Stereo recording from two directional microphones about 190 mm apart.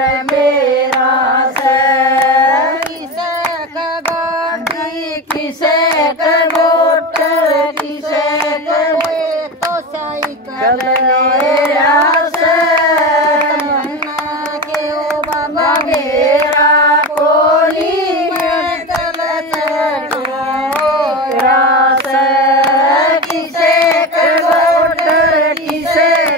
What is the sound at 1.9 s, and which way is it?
Carnatic music, 20° left (ahead or behind).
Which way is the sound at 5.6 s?
20° left (ahead or behind).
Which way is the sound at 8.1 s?
20° left (ahead or behind).